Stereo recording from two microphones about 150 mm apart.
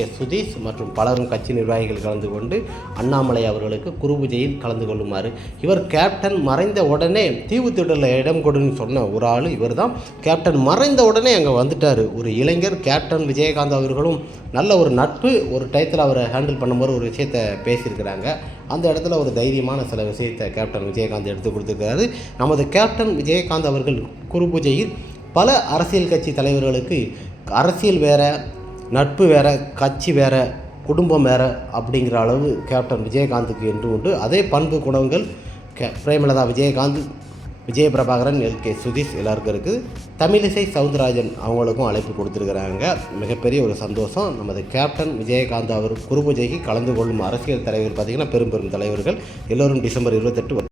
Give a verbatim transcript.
சுதீஷ் மற்றும் பலரும் கட்சி நிர்வாகிகள் கலந்து கொண்டு அண்ணாமலை அவர்களுக்கு குரு பூஜையில் கலந்து கொள்ளுமாறு, இவர் கேப்டன் மறைந்த உடனே தீவுத்திடலில் இடம் கொடுன்னு சொன்ன ஒரு ஆள் இவர் தான். கேப்டன் மறைந்த உடனே அங்கே வந்துட்டார் ஒரு இளைஞர். கேப்டன் விஜயகாந்த் அவர்களும் நல்ல ஒரு நட்பு, ஒரு டயத்தில் அவரை ஹேண்டில் பண்ணும்போது ஒரு விஷயத்தை பேசியிருக்கிறாங்க. அந்த இடத்துல ஒரு தைரியமான சில விஷயத்தை கேப்டன் விஜயகாந்த் எடுத்து கொடுத்துருக்காரு. நமது கேப்டன் விஜயகாந்த் அவர்கள் குரு பூஜையில் பல அரசியல் கட்சி தலைவர்களுக்கு அரசியல் வேறு, நட்பு வேறு, கட்சி வேறு, குடும்பம் வேறு அப்படிங்கிற அளவு கேப்டன் விஜயகாந்துக்கு என்று உண்டு. அதே பண்பு குணங்கள் K Premalatha Vijayakanth, Vijayaprabhakaran, L K Sudhish எல்லாருக்கும் இருக்குது. தமிழிசை சவுந்தரராஜன் அவங்களுக்கும் அழைப்பு கொடுத்துருக்குறாங்க. மிகப்பெரிய ஒரு சந்தோஷம். நமது கேப்டன் விஜயகாந்த் அவர் குரு பூஜைக்கு கலந்து கொள்ளும் அரசியல் தலைவர்கள் பார்த்திங்கன்னா பெரும் பெரும் தலைவர்கள் எல்லோரும் டிசம்பர் இருபத்தெட்டு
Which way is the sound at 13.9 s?
15° left (ahead or behind).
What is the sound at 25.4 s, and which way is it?
Speech, 55° left (ahead or behind).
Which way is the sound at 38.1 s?
15° left (ahead or behind).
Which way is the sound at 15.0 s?
10° left (ahead or behind).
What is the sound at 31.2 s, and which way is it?
A man's voice, 20° left (ahead or behind).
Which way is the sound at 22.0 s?
Centre (ahead or behind).